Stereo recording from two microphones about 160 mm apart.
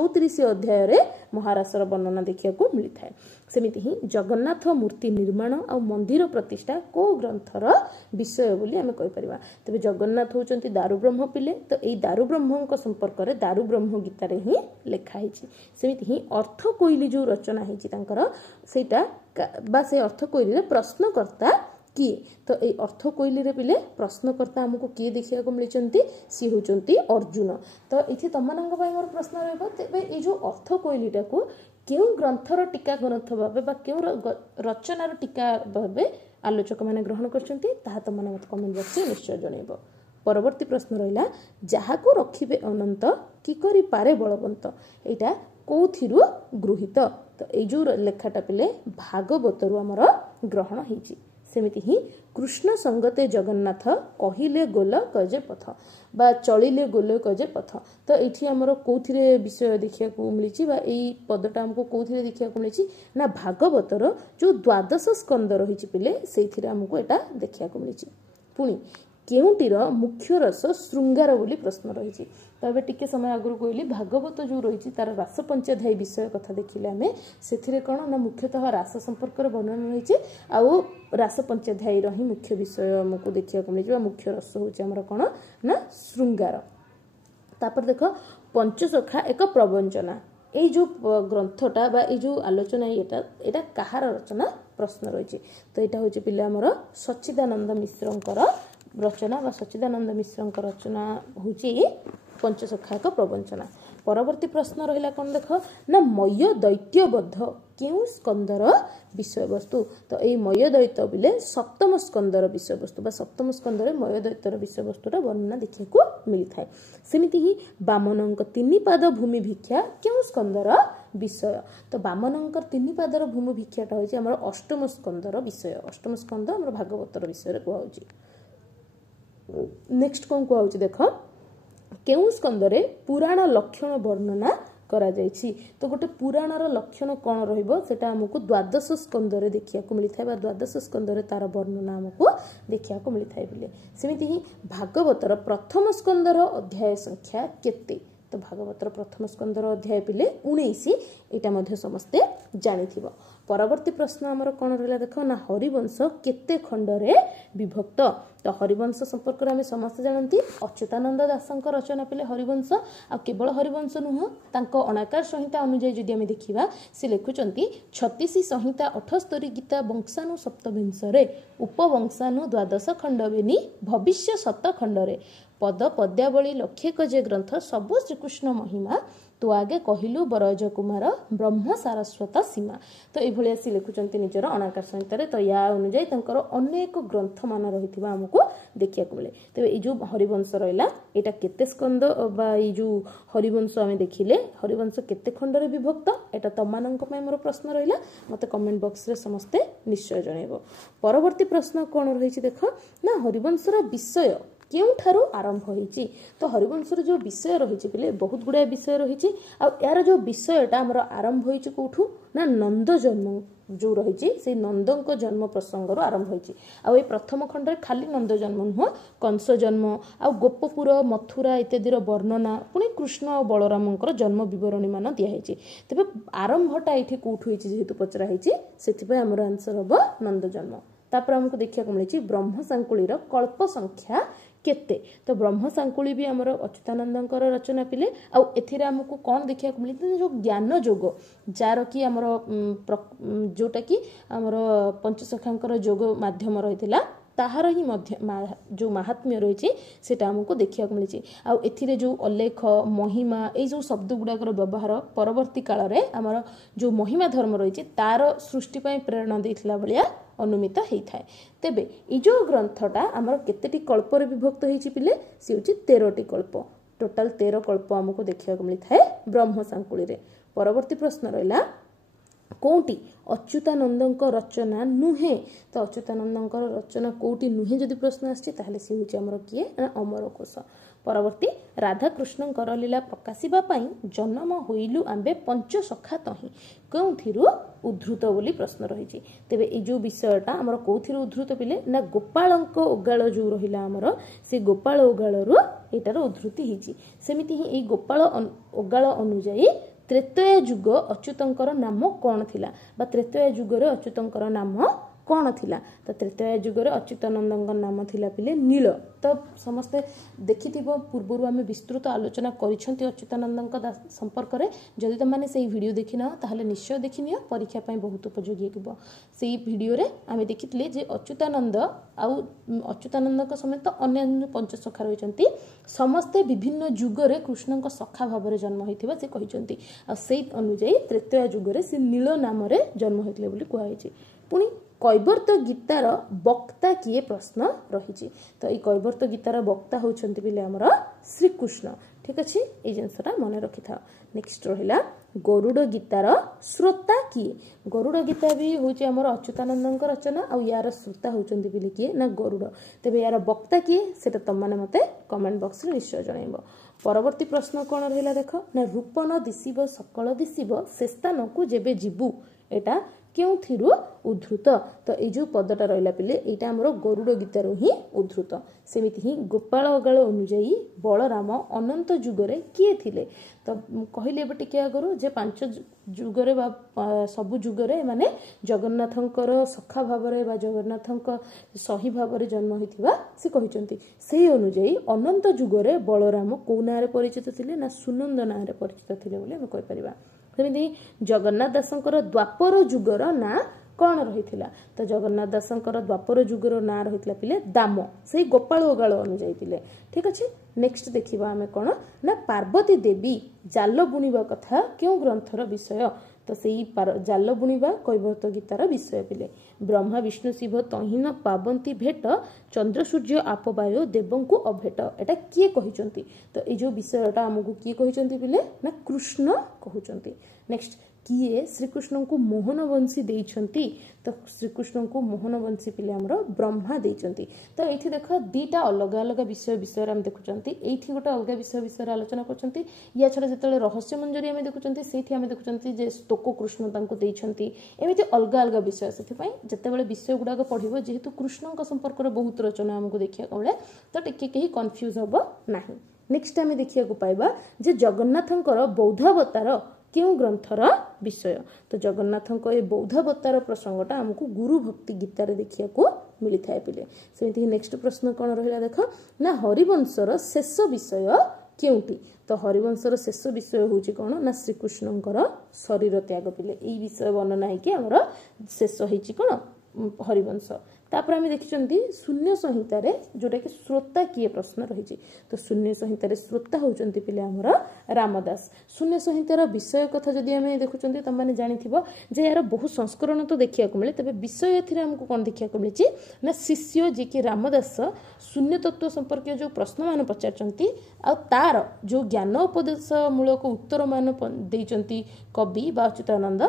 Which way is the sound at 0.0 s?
15° left (ahead or behind).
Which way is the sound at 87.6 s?
15° left (ahead or behind).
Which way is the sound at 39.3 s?
25° left (ahead or behind).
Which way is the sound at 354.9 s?
15° left (ahead or behind).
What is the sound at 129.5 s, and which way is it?
A woman's voice, 15° left (ahead or behind).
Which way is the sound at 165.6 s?
10° left (ahead or behind).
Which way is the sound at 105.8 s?
15° left (ahead or behind).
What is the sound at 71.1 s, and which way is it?
A woman's voice, 15° left (ahead or behind).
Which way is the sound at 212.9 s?
15° left (ahead or behind).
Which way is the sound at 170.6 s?
25° right (ahead or behind).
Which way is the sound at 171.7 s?
5° right (ahead or behind).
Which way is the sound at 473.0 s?
15° left (ahead or behind).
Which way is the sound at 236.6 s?
15° left (ahead or behind).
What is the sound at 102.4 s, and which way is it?
A woman's voice, 25° left (ahead or behind).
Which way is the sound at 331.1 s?
15° left (ahead or behind).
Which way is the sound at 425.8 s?
15° left (ahead or behind).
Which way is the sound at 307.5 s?
10° left (ahead or behind).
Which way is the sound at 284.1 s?
5° left (ahead or behind).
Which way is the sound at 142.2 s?
20° left (ahead or behind).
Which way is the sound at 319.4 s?
5° left (ahead or behind).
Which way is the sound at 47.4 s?
15° left (ahead or behind).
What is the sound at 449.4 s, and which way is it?
A woman's voice, 10° left (ahead or behind).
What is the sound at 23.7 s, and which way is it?
A woman's voice, 20° left (ahead or behind).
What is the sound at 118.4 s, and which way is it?
A woman's voice, 15° left (ahead or behind).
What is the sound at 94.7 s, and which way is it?
A woman's voice, 15° left (ahead or behind).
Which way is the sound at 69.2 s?
15° left (ahead or behind).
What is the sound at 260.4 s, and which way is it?
A woman's voice, centre (ahead or behind).